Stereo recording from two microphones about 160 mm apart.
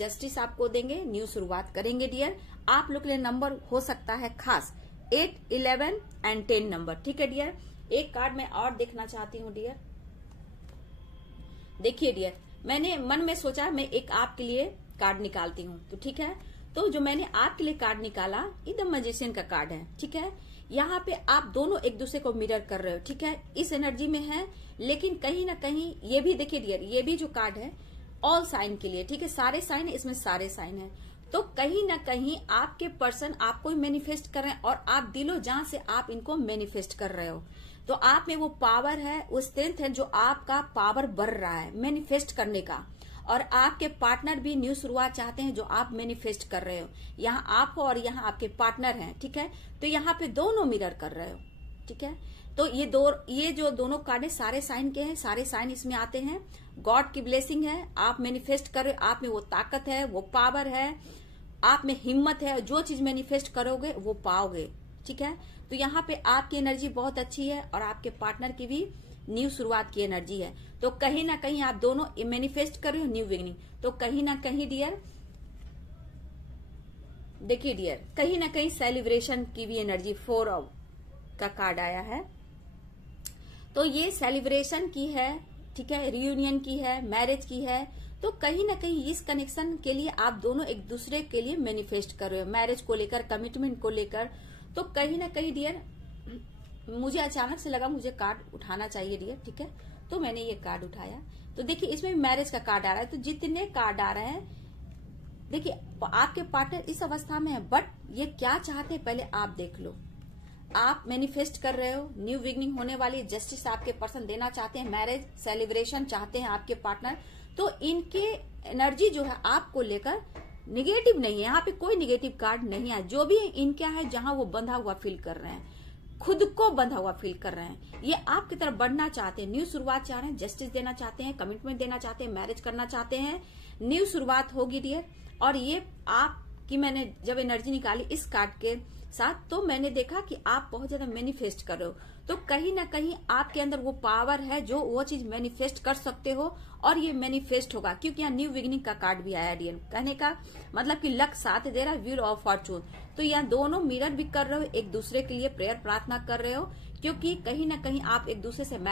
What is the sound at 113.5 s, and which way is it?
A woman's voice, 30° left (ahead or behind).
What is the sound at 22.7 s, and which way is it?
A woman's voice, 30° left (ahead or behind).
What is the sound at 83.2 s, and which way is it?
A woman's voice, 30° left (ahead or behind).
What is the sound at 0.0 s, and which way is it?
A woman's voice, 30° left (ahead or behind).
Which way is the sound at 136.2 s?
30° left (ahead or behind).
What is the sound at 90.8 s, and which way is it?
A woman's voice, 30° left (ahead or behind).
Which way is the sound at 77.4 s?
30° left (ahead or behind).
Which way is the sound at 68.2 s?
30° left (ahead or behind).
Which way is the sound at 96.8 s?
30° left (ahead or behind).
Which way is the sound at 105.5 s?
30° left (ahead or behind).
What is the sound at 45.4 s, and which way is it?
A woman's voice, 30° left (ahead or behind).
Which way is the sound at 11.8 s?
30° left (ahead or behind).